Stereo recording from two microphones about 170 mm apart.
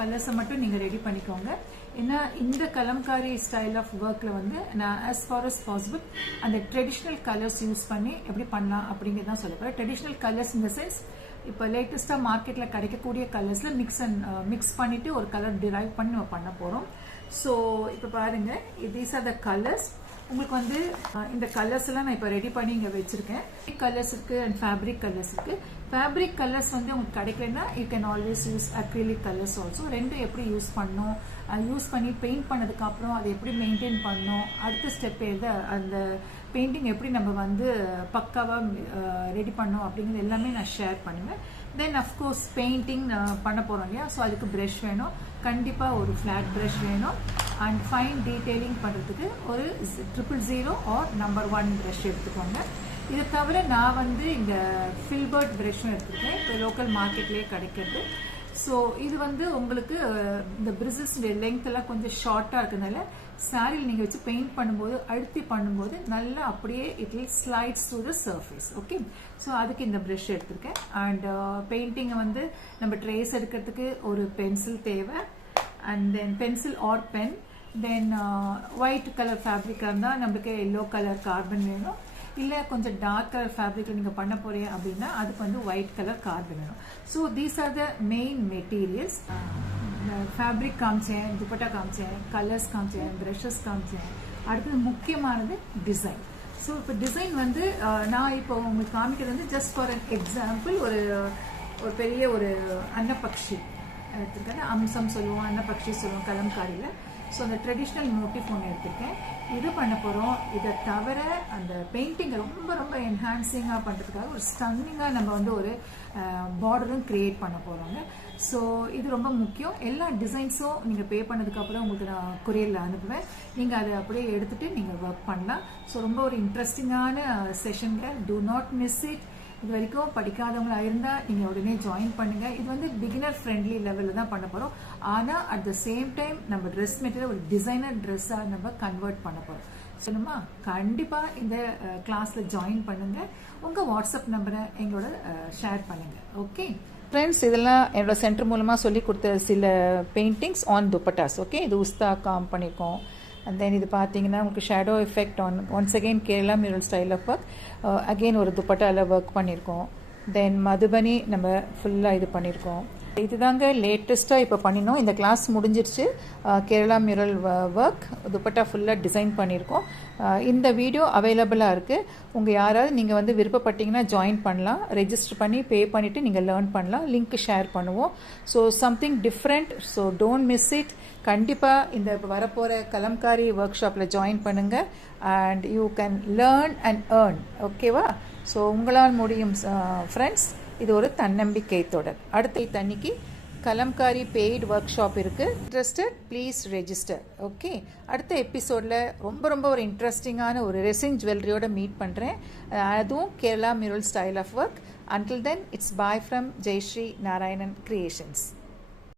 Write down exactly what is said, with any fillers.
கலர்ஸை மட்டும் நீங்கள் ரெடி பண்ணிக்கோங்க. ஏன்னா இந்த கலம்காரி ஸ்டைல் ஆஃப் ஒர்க்கில் வந்து நான் ஆஸ் ஃபார் அஸ் பாசிபிள் அந்த ட்ரெடிஷ்னல் கலர்ஸ் யூஸ் பண்ணி எப்படி பண்ணலாம் அப்படிங்கிறதான் சொல்ல போகிறேன். ட்ரெடிஷ்னல் கலர்ஸ் இந்த சென்ஸ் இப்போ லேட்டஸ்ட்டாக மார்க்கெட்டில் கிடைக்கக்கூடிய கலர்ஸில் மிக்ஸ் அண்ட் மிக்ஸ் பண்ணிவிட்டு ஒரு கலர் டிரைவ் பண்ணி நம்ம பண்ண போகிறோம். ஸோ இப்போ பாருங்கள், தீஸ் ஆர் த கலர்ஸ். உங்களுக்கு வந்து இந்த கலர்ஸ் எல்லாம் நான் இப்போ ரெடி பண்ணி இங்கே வச்சிருக்கேன். கலர்ஸ் இருக்கு அண்ட் ஃபேப்ரிக் கலர்ஸ் இருக்கு. ஃபேப்ரிக் கலர்ஸ் வந்து உங்களுக்கு கிடைக்கலன்னா you can always use acrylic colours also. ரெண்டும் எப்படி யூஸ் பண்ணணும், யூஸ் பண்ணி பெயிண்ட் பண்ணதுக்கு அப்புறம் அதை எப்படி மெயின்டைன் பண்ணணும், அடுத்த ஸ்டெப் எது, அந்த பெயிண்டிங் எப்படி நம்ம வந்து பக்காவாக ரெடி பண்ணோம் அப்படிங்கிறது எல்லாமே நான் ஷேர் பண்ணுவேன். தென் அஃப்கோர்ஸ் பெயிண்டிங் பண்ண போகிறோம் இல்லையா, ஸோ அதுக்கு ப்ரஷ் வேணும், கண்டிப்பாக ஒரு ஃப்ளாட் ப்ரஷ் வேணும். அண்ட் ஃபைன் டீட்டெயிலிங் பண்ணுறதுக்கு ஒரு triple zero R number one brush எடுத்துக்கோங்க. இதை தவிர நான் வந்து இந்த ஃபில்பர்ட் ப்ரஷ்ஷும் எடுத்துருக்கேன், இப்போ லோக்கல் மார்க்கெட்லேயே கிடைக்கிறது. ஸோ இது வந்து உங்களுக்கு இந்த பிரிசில்ஸ் லெங்க் எல்லாம் கொஞ்சம் ஷார்ட்டாக இருக்கிறதுனால சாரியில் நீங்கள் வச்சு பெயிண்ட் பண்ணும்போது அழுத்தி பண்ணும்போது நல்லா அப்படியே it will slides to the surface. Okay, so அதுக்கு இந்த ப்ரஷ் எடுத்திருக்கேன். அண்ட் பெயிண்டிங்கை வந்து நம்ம ட்ரேஸ் எடுக்கிறதுக்கு ஒரு பென்சில் தேவை. And then pencil R pen. Then white colour ஃபேப்ரிக்காக இருந்தால் நம்மளுக்கு எல்லோ கலர் கார்பன் வேணும். இல்லை கொஞ்சம் டார்க் கலர் ஃபேப்ரிக்கில் நீங்கள் பண்ண போறீங்க அப்படின்னா அதுக்கு வந்து ஒயிட் கலர் கார்பன் வேணும். So these are the main materials. Fabric காமிச்சேன், துப்பட்டா காமிச்சேன், கலர்ஸ் காமிச்சேன், ப்ரஷஸ் காமிச்சேன். அடுத்தது முக்கியமானது டிசைன். ஸோ இப்போ டிசைன் வந்து நான் இப்போ உங்களுக்கு காமிக்கிறது வந்து ஜஸ்ட் ஃபார் அன் எக்ஸாம்பிள் ஒரு ஒரு பெரிய ஒரு அன்னப்பக்ஷி எடுத்துருக்கேன். அம்சம் சொல்லுவோம், அன்னப்பக்ஷி சொல்லுவோம் கலம்காரியில். ஸோ அந்த ட்ரெடிஷ்னல் மோட்டிவ் ஒன்று எடுத்திருக்கேன், இது பண்ண போகிறோம். இதை தவிர அந்த பெயிண்டிங்கை ரொம்ப ரொம்ப என்ஹான்சிங்காக பண்ணுறதுக்காக ஒரு ஸ்டன்னிங்காக நம்ம வந்து ஒரு பார்டரும் கிரியேட் பண்ண போகிறோங்க. ஸோ இது ரொம்ப முக்கியம். எல்லா டிசைன்ஸும் நீங்கள் பே பண்ணதுக்கப்புறம் உங்களுக்கு நான் கொரியரில் அனுப்புவேன். நீங்கள் அதை அப்படியே எடுத்துகிட்டு நீங்கள் ஒர்க் பண்ணலாம். ஸோ ரொம்ப ஒரு இன்ட்ரெஸ்டிங்கான செஷனுங்க, டூ நாட் மிஸ் இட். இது வரைக்கும் படிக்காதவங்களா இருந்தால் நீங்கள் உடனே ஜாயின் பண்ணுங்க. இது வந்து பிகினர் ஃப்ரெண்ட்லி லெவலில் தான் பண்ண போகிறோம். ஆனால் அட் த சேம் டைம் நம்ம ட்ரெஸ் மெட்டீரியல் ஒரு டிசைனர் ட்ரெஸ்ஸாக நம்ம கன்வெர்ட் பண்ண போகிறோம். சொன்னோமா, கண்டிப்பாக இந்த கிளாஸில் ஜாயின் பண்ணுங்க. உங்கள் வாட்ஸ்அப் நம்பரை எங்களோட ஷேர் பண்ணுங்க. ஓகே ஃப்ரெண்ட்ஸ், இதெல்லாம் என்னோட சென்டர் மூலமாக சொல்லி கொடுத்த சில பெயிண்டிங்ஸ் ஆன் துப்பட்டாஸ். ஓகே, இது உஸ்தா காம் பண்ணியிருக்கோம். அண்ட் தென் இது பார்த்தீங்கன்னா உங்களுக்கு shadow effect on once again Kerala மிரல் style of work. Again ஒரு துப்பட்டாவில் ஒர்க் பண்ணியிருக்கோம். தென் மதுபனி நம்ம ஃபுல்லாக இது பண்ணியிருக்கோம். இதுதாங்க லேட்டஸ்ட்டாக இப்போ பண்ணினோம். இந்த கிளாஸ் முடிஞ்சிருச்சு. கேரளா மிரல் ஒர்க் துப்பட்டா ஃபுல்லாக டிசைன் பண்ணியிருக்கோம். இந்த வீடியோ அவைலபிளாக இருக்குது. உங்கள் யாராவது நீங்கள் வந்து விருப்பப்பட்டீங்கன்னா ஜாயின் பண்ணலாம். ரெஜிஸ்டர் பண்ணி பே பண்ணிவிட்டு நீங்கள் லேர்ன் பண்ணலாம். லிங்க் ஷேர் பண்ணுவோம். So something different. So don't miss it. கண்டிப்பாக இந்த வரப்போகிற கலம்காரி ஒர்க் ஷாப்பில் ஜாயின் பண்ணுங்கள். And you can learn and earn. ஓகேவா? ஸோ உங்களால் முடியும் ஃப்ரெண்ட்ஸ். இது ஒரு தன்னம்பிக்கை தொடர். அடுத்த தண்ணிக்கு கலம்காரி பெய்டு ஒர்க் ஷாப் இருக்குது. Interested please register. ஓகே, அடுத்த எபிசோடில் ரொம்ப ரொம்ப ஒரு இன்ட்ரெஸ்டிங்கான ஒரு ரெசின் ஜுவல்லரியோட மீட் பண்ணுறேன். அதுவும் Kerala மிரல் style of work. Until then, it's bye from Jayashree Narayanan Creations.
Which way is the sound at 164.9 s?
30° left (ahead or behind).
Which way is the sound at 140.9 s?
10° left (ahead or behind).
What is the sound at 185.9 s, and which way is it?
A woman's voice, centre (ahead or behind).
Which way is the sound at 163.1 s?
10° left (ahead or behind).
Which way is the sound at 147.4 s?
5° left (ahead or behind).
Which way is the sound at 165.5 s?
10° left (ahead or behind).